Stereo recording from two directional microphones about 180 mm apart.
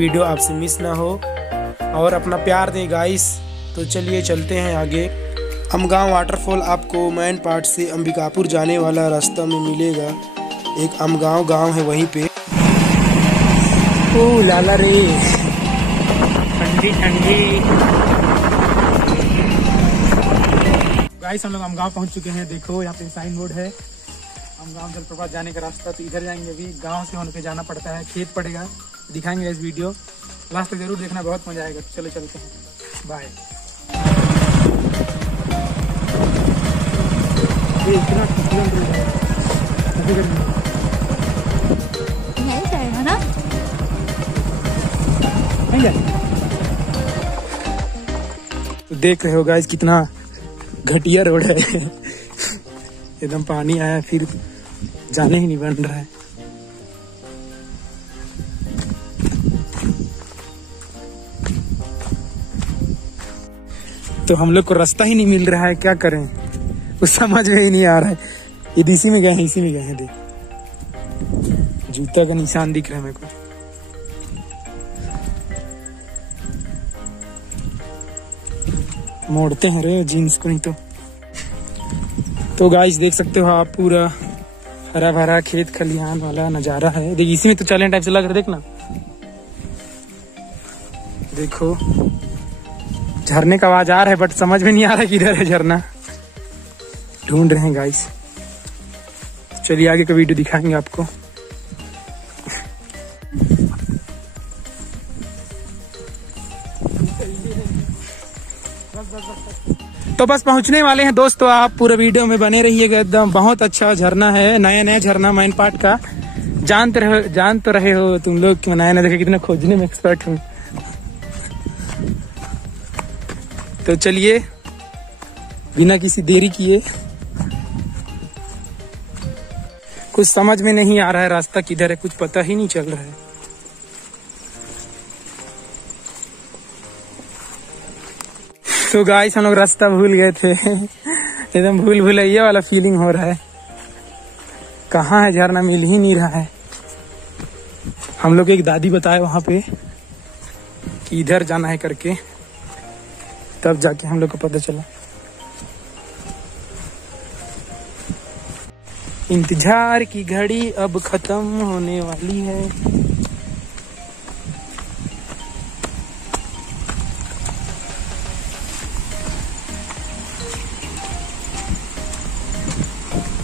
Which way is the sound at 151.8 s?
Centre (ahead or behind).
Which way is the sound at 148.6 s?
55° left (ahead or behind).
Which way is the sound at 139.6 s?
15° left (ahead or behind).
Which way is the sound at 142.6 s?
20° left (ahead or behind).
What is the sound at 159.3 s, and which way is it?
Speech, 15° left (ahead or behind).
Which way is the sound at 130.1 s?
20° left (ahead or behind).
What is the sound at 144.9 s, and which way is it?
A man's voice, 15° left (ahead or behind).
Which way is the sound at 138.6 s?
Centre (ahead or behind).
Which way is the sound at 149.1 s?
40° left (ahead or behind).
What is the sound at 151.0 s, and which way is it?
Speech, centre (ahead or behind).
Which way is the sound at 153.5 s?
15° left (ahead or behind).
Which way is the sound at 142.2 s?
5° left (ahead or behind).